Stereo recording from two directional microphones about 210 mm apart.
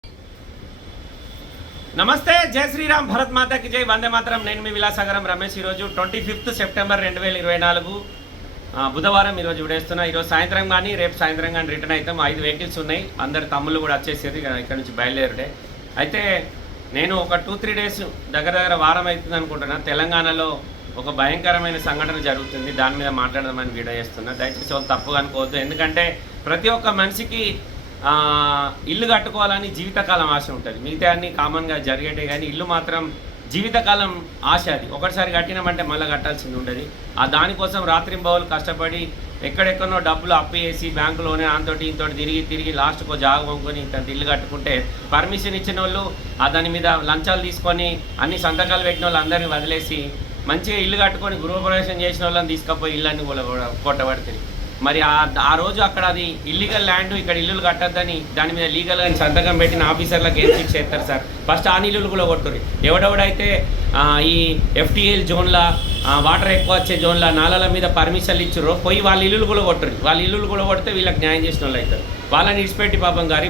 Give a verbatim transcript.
నమస్తే, జై శ్రీరామ్, భరత్ మాతాకి జై, వందే మాతరం. నేను మీ విలాసాగరం రమేష్. ఈరోజు ట్వంటీ ఫిఫ్త్ సెప్టెంబర్ రెండు వేల ఇరవై నాలుగు బుధవారం ఈరోజు విడేస్తున్నా. ఈరోజు సాయంత్రం కానీ రేపు సాయంత్రం కానీ రిటర్న్ అవుతాం. ఐదు వెహికల్స్ ఉన్నాయి, అందరు తమ్ముళ్ళు కూడా వచ్చేసేది ఇక్కడ నుంచి బయలుదేరుడే. అయితే నేను ఒక టూ త్రీ డేస్ దగ్గర దగ్గర వారం అవుతుంది అనుకుంటున్నా. తెలంగాణలో ఒక భయంకరమైన సంఘటన జరుగుతుంది, దాని మీద మాట్లాడదామని వీడియో చేస్తున్నా. దయచేసి వాళ్ళు తప్పుగా అనుకోవద్దు, ఎందుకంటే ప్రతి ఒక్క మనిషికి ఇల్లు కట్టుకోవాలని జీవితకాలం ఆశ ఉంటుంది. మిగతా అన్ని కామన్గా జరిగేటే, కానీ ఇల్లు మాత్రం జీవితకాలం ఆశ. అది ఒకటిసారి కట్టినామంటే మళ్ళీ కట్టాల్సింది ఉండదు. ఆ దానికోసం రాత్రింబవలు కష్టపడి ఎక్కడెక్కడో డబ్బులు అప్పు చేసి బ్యాంకులోనే అంతటి ఇంతటి తిరిగి తిరిగి లాస్ట్కు జాగ కొనుక్కొని ఇంత ఇల్లు కట్టుకుంటే పర్మిషన్ ఇచ్చిన వాళ్ళు ఆ దాని మీద లంచాలు తీసుకొని అన్ని సంతకాలు పెట్టిన వాళ్ళు అందరినీ వదిలేసి మంచిగా ఇల్లు కట్టుకొని గృహప్రవేశం చేసిన వాళ్ళని తీసుకుపోయి ఇళ్ళని కూడా కొట్టబడుతుంది. మరి ఆ రోజు అక్కడ అది ఇల్లీగల్ ల్యాండ్, ఇక్కడ ఇల్లులు కట్టద్దని దాని మీద లీగల్గా సంతకం పెట్టిన ఆఫీసర్లకు ఏం శిక్ష చేస్తారు సార్? ఫస్ట్ ఆ నీళ్ళు కూడా కొట్టుర్రి. ఎవడెవడైతే ఈ ఎఫ్టీఎల్ జోన్లా వాటర్ ఎక్కువ వచ్చే జోన్లా నాలాల మీద పర్మిషన్లు ఇచ్చారో పోయి వాళ్ళ ఇల్లులు కూడా కొట్టుర్రి. వాళ్ళ ఇల్లులు కూడా కొడితే వీళ్ళకి న్యాయం చేసిన వాళ్ళు అవుతారు. వాళ్ళని ఇడిచిపెట్టి పాపం గారి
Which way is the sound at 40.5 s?
Centre (ahead or behind).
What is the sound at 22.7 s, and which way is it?
A man's voice, centre (ahead or behind).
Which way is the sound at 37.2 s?
Centre (ahead or behind).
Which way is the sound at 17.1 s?
20° right (ahead or behind).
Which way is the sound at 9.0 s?
Centre (ahead or behind).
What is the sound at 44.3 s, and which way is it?
A man's voice, centre (ahead or behind).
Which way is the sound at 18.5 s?
Centre (ahead or behind).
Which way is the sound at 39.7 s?
20° right (ahead or behind).